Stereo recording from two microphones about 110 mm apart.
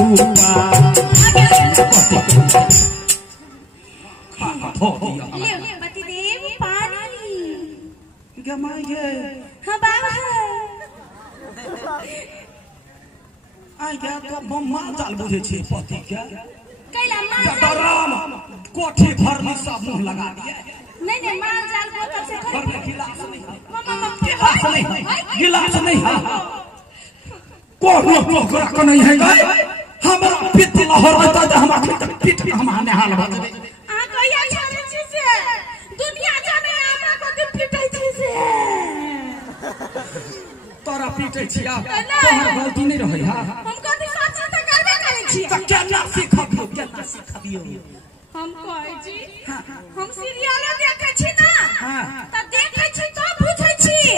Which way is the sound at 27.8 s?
60° left (ahead or behind).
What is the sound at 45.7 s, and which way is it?
Speech, 50° left (ahead or behind).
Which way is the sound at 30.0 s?
65° left (ahead or behind).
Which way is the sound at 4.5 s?
55° left (ahead or behind).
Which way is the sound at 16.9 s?
75° left (ahead or behind).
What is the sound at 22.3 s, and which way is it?
Speech, 65° left (ahead or behind).